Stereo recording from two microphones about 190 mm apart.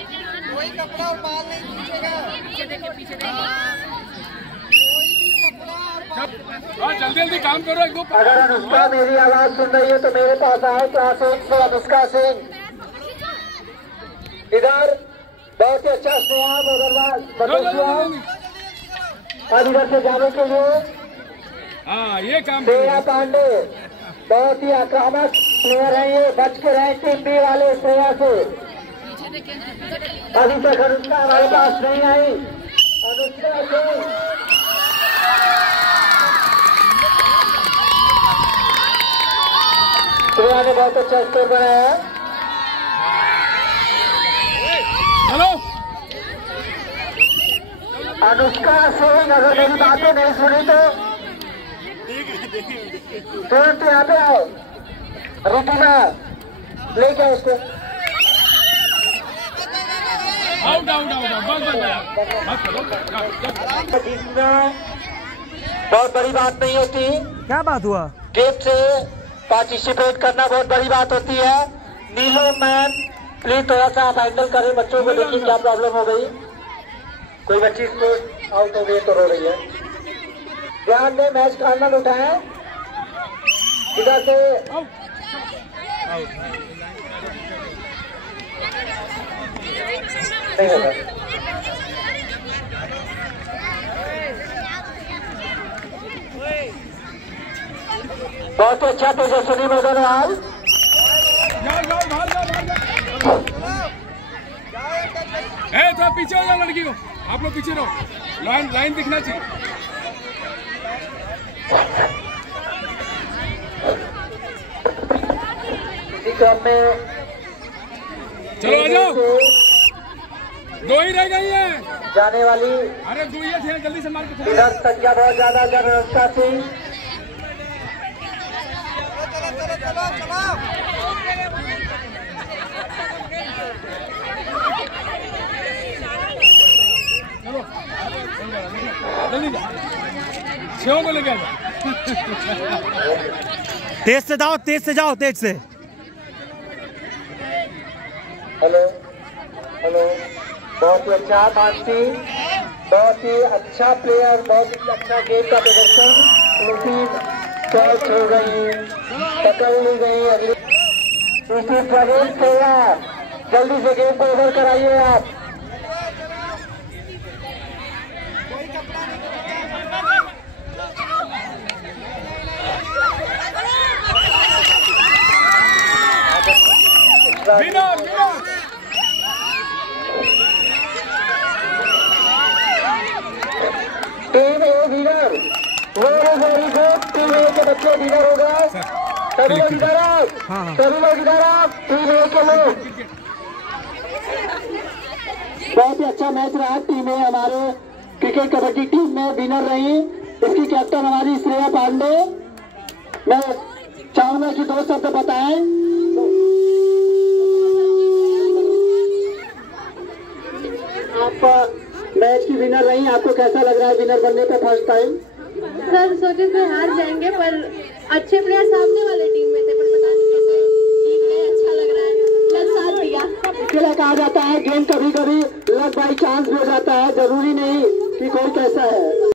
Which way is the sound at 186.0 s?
55° right (ahead or behind).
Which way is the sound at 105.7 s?
85° left.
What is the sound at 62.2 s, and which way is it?
Speech, 50° left (ahead or behind).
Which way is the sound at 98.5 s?
25° left (ahead or behind).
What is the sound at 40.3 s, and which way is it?
Speech, 25° right (ahead or behind).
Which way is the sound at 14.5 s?
55° right (ahead or behind).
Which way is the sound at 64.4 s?
30° right (ahead or behind).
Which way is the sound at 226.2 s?
45° right (ahead or behind).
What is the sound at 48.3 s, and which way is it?
Speech, 45° left (ahead or behind).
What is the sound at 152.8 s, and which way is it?
Speech, 60° right (ahead or behind).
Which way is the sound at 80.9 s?
60° right (ahead or behind).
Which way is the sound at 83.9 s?
60° right (ahead or behind).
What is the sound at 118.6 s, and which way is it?
A man's voice, 65° left (ahead or behind).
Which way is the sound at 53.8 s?
55° left (ahead or behind).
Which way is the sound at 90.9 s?
65° left (ahead or behind).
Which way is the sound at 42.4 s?
40° left (ahead or behind).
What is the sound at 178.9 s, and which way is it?
Screaming, 45° left (ahead or behind).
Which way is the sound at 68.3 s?
50° left (ahead or behind).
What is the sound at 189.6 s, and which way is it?
A man's voice, 55° right (ahead or behind).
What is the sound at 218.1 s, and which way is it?
A woman's voice, 50° right (ahead or behind).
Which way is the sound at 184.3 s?
60° right (ahead or behind).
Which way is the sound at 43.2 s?
55° left (ahead or behind).